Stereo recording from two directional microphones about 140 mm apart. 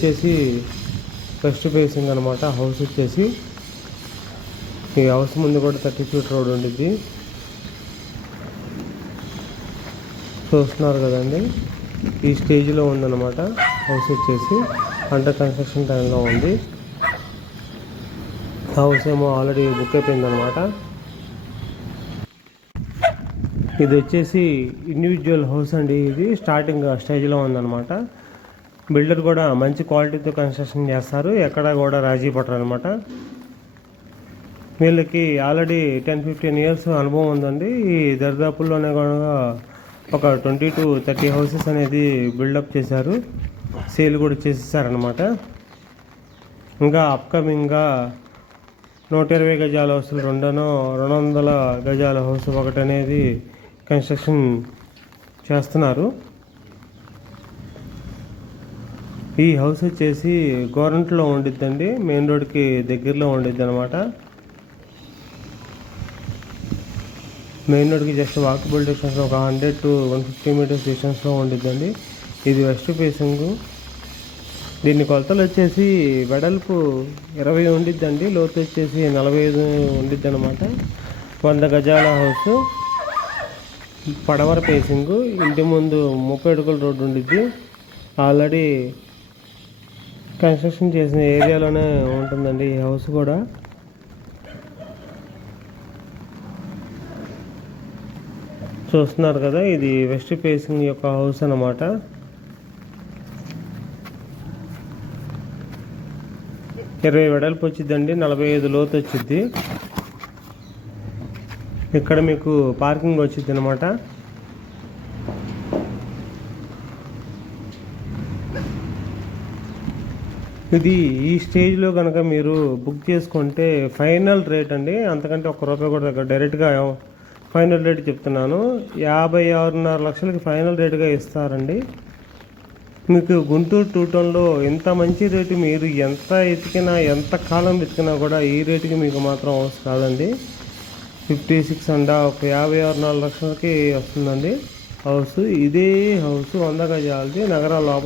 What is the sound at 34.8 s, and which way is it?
Speech, 20° left (ahead or behind).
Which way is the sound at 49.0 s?
35° left (ahead or behind).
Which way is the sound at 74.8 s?
40° left (ahead or behind).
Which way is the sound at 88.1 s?
40° left (ahead or behind).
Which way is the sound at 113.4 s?
25° left (ahead or behind).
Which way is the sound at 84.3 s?
40° left (ahead or behind).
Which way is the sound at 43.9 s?
25° left (ahead or behind).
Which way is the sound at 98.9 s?
10° left (ahead or behind).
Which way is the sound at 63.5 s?
25° left (ahead or behind).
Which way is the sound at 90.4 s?
45° left (ahead or behind).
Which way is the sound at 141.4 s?
25° left (ahead or behind).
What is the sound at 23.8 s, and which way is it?
Speech, 35° left (ahead or behind).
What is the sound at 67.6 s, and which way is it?
A man's voice, 20° left (ahead or behind).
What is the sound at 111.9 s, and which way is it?
A man's voice, 15° left (ahead or behind).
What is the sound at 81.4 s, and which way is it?
Speech, 55° left (ahead or behind).